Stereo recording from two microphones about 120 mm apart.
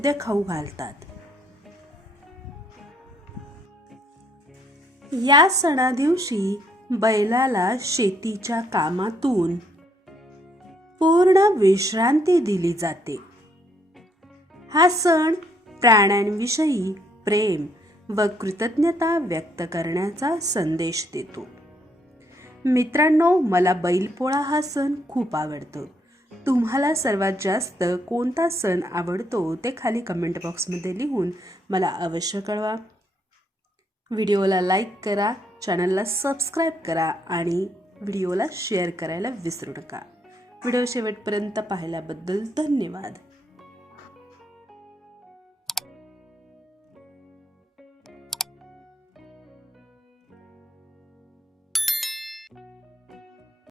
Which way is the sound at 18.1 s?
25° right (ahead or behind).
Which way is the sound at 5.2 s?
30° right (ahead or behind).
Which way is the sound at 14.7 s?
30° right (ahead or behind).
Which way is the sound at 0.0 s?
25° right (ahead or behind).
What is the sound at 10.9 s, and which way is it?
Speech, 35° right (ahead or behind).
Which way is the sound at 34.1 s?
35° right (ahead or behind).